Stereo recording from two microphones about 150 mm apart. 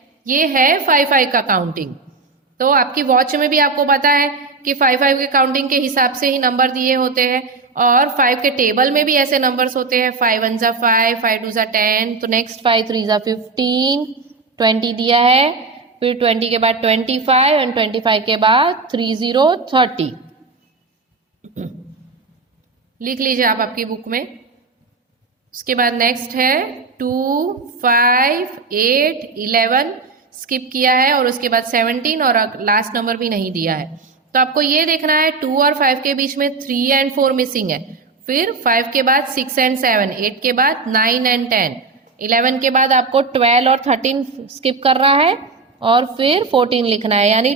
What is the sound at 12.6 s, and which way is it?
A woman's voice, 30° right (ahead or behind).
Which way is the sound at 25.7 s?
70° right (ahead or behind).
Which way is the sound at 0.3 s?
65° right (ahead or behind).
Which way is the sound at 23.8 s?
70° right (ahead or behind).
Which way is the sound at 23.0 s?
70° right (ahead or behind).